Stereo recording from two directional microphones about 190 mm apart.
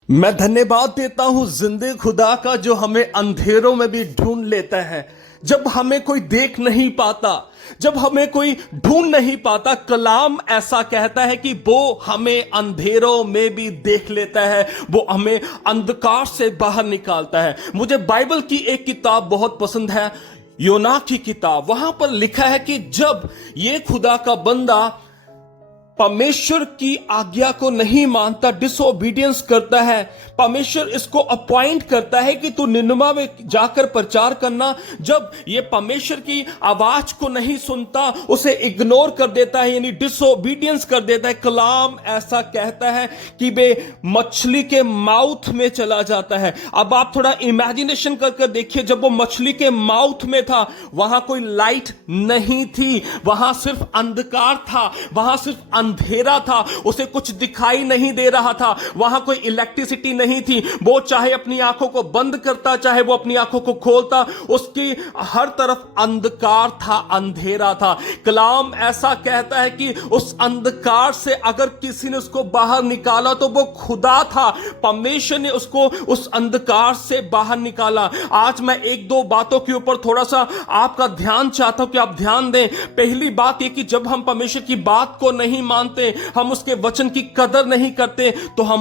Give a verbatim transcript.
मैं धन्यवाद देता हूं जिंदे खुदा का जो हमें अंधेरों में भी ढूंढ लेता है। जब हमें कोई देख नहीं पाता, जब हमें कोई ढूंढ नहीं पाता, कलाम ऐसा कहता है कि वो हमें अंधेरों में भी देख लेता है, वो हमें अंधकार से बाहर निकालता है। मुझे बाइबल की एक किताब बहुत पसंद है, योना की किताब। वहां पर लिखा है कि जब ये खुदा का बंदा परमेश्वर की आज्ञा को नहीं मानता, डिसोबीडियंस करता है, परमेश्वर इसको अपॉइंट करता है कि तू निनवा में जाकर प्रचार करना। जब ये परमेश्वर की आवाज को नहीं सुनता, उसे इग्नोर कर देता है, यानी डिसोबीडियंस कर देता है, कलाम ऐसा कहता है कि वे मछली के माउथ में चला जाता है। अब आप थोड़ा इमेजिनेशन करके देखिए, जब वो मछली के माउथ में था, वहां कोई लाइट नहीं थी, वहां सिर्फ अंधकार था, वहां सिर्फ अंधेरा था, उसे कुछ दिखाई नहीं दे रहा था, वहां कोई इलेक्ट्रिसिटी नहीं थी। वो चाहे अपनी आंखों को बंद करता, चाहे वो अपनी आंखों को खोलता, उसकी हर तरफ अंधकार था, अंधेरा था। कलाम ऐसा कहता है कि उस अंधकार से अगर किसी ने उसको बाहर निकाला तो वो खुदा था, परमेश्वर ने उसको उस अंधकार से बाहर निकाला। आज मैं एक दो बातों के ऊपर थोड़ा सा आपका ध्यान चाहता हूं कि आप ध्यान दें। पहली बात यह कि जब हम परमेश्वर की बात को नहीं मानते, हम उसके वचन की कदर नहीं करते, तो हम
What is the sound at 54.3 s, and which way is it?
A man's voice, 40° left (ahead or behind).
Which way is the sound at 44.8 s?
45° left (ahead or behind).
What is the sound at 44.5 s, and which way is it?
Speech, 25° left (ahead or behind).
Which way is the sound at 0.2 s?
15° left (ahead or behind).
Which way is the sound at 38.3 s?
15° left (ahead or behind).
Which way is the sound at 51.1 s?
15° left (ahead or behind).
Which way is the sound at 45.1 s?
25° left (ahead or behind).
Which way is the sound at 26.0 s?
15° left (ahead or behind).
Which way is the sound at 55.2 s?
30° left (ahead or behind).